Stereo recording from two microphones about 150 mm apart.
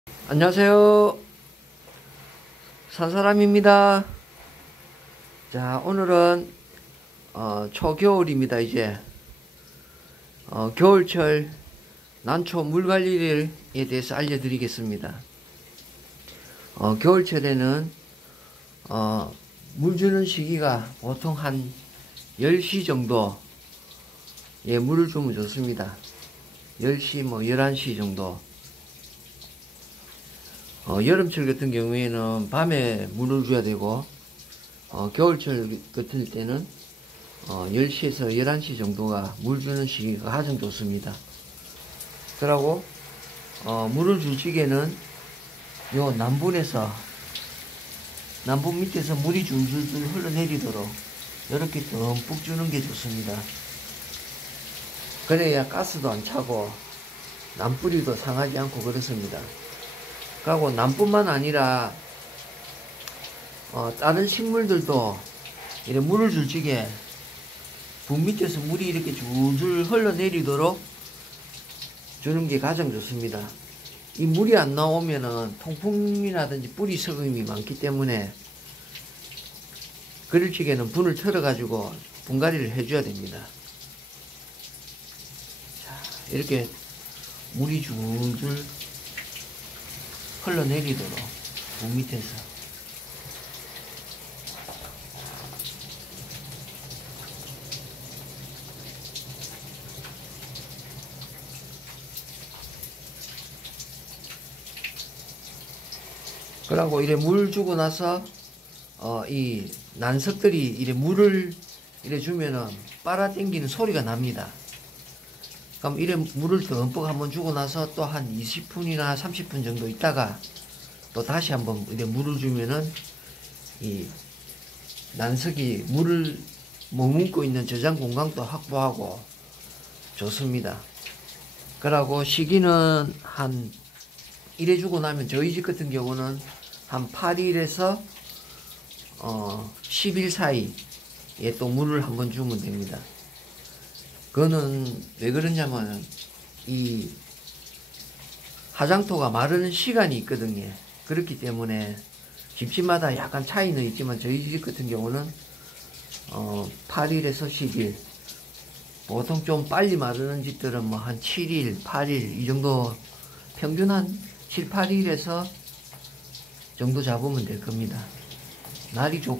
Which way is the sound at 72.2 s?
15° right (ahead or behind).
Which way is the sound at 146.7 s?
15° right (ahead or behind).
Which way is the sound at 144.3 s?
10° right (ahead or behind).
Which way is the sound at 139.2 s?
10° right (ahead or behind).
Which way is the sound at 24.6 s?
20° right (ahead or behind).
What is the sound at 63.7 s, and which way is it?
Speech, 15° right (ahead or behind).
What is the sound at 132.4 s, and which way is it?
Speech, 25° left (ahead or behind).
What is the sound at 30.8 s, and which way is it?
Speech, 15° right (ahead or behind).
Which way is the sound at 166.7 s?
10° right (ahead or behind).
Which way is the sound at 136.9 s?
15° right (ahead or behind).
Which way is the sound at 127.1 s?
5° right (ahead or behind).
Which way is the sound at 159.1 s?
10° right (ahead or behind).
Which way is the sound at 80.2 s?
10° right (ahead or behind).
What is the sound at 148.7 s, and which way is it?
Speech, 10° right (ahead or behind).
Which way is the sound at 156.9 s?
20° right (ahead or behind).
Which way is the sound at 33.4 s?
30° right (ahead or behind).